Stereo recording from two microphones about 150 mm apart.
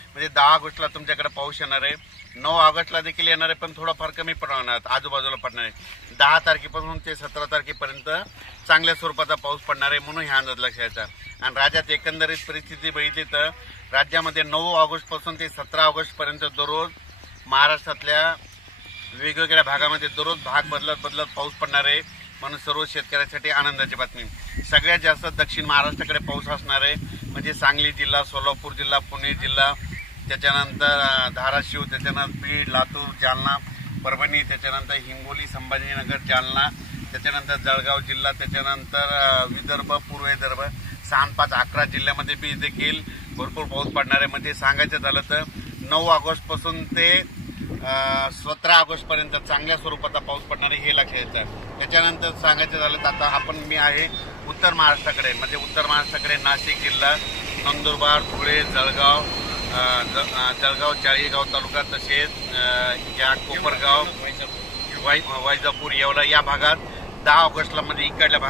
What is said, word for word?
म्हणजे दहा ऑगस्टला तुमच्याकडे पाऊस येणार आहे, नऊ ऑगस्टला देखील येणार आहे, पण थोडाफार कमी प्रमाणात आजूबाजूला पडणार आहे. दहा तारखेपासून ते सतरा तारखेपर्यंत चांगल्या स्वरूपाचा पाऊस पडणार आहे, म्हणून ह्या अंदाज लक्षात. आणि राज्यात एकंदरीत परिस्थिती बघितली तर राज्यामध्ये नऊ ऑगस्ट पासून ते सतरा ऑगस्ट पर्यंत दररोज महाराष्ट्रातल्या वेगवेगळ्या भागामध्ये दररोज भाग बदलत बदलत पाऊस पडणार आहे, म्हणून सर्व शेतकऱ्यांसाठी आनंदाची बातमी. सगळ्यात जास्त दक्षिण महाराष्ट्राकडे पाऊस असणार आहे, म्हणजे सांगली जिल्हा, सोलापूर जिल्हा, पुणे जिल्हा, त्याच्यानंतर धाराशिव, त्याच्यानंतर बीड, लातूर, जालना, परभणी, त्याच्यानंतर हिंगोली, संभाजीनगर, जालना, त्याच्यानंतर जळगाव जिल्हा, त्याच्यानंतर विदर्भ, पूर्व विदर्भ, सहा पाच अकरा जिल्ह्यामध्ये बी देखील भरपूर पाऊस पडणार आहे. म्हणजे सांगायचं झालं तर नऊ ऑगस्ट पासून ते सतरा ऑगस्ट पर्यंत चांगल्या स्वरूपाचा पाऊस पडणार आहे, हे लक्षात यायचं. त्याच्यानंतर सांगायचं झालं तर आता आपण मी आहे उत्तर महाराष्ट्राकडे, म्हणजे उत्तर महाराष्ट्राकडे नाशिक जिल्हा, नंदुरबार, धुळे, जळगाव, जळगाव, चाळीसगाव तालुका, तसेच या कोपरगाव, वैजापूर, येवला या भागात दहा ऑगस्टला म्हणजे इकडल्या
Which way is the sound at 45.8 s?
10° left (ahead or behind).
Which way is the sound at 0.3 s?
5° left (ahead or behind).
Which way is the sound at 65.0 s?
5° left (ahead or behind).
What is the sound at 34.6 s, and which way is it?
Speech, 30° right (ahead or behind).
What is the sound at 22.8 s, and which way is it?
Speech, 5° left (ahead or behind).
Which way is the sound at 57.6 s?
5° left (ahead or behind).